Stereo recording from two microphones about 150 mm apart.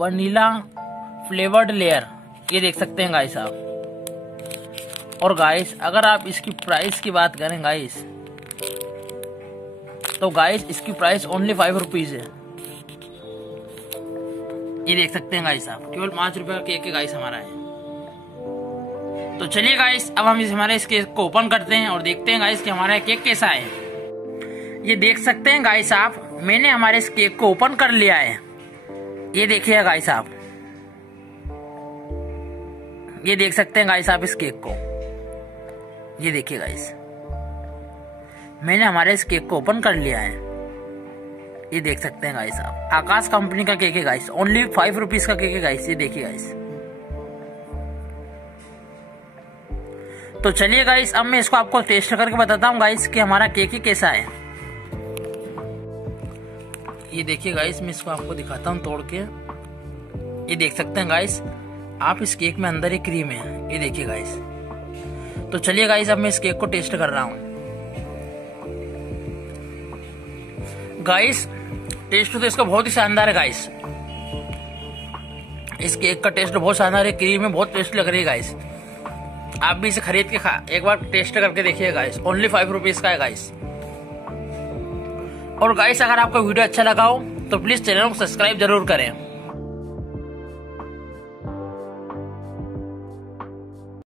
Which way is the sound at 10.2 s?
5° right (ahead or behind).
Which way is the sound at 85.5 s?
Centre (ahead or behind).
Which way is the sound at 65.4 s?
Centre (ahead or behind).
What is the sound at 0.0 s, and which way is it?
Speech, centre (ahead or behind).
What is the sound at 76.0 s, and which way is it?
Speech, 5° left (ahead or behind).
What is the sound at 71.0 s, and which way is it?
Speech, 5° left (ahead or behind).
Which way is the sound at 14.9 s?
10° left (ahead or behind).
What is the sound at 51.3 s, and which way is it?
Speech, 25° right (ahead or behind).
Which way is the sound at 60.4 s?
5° left (ahead or behind).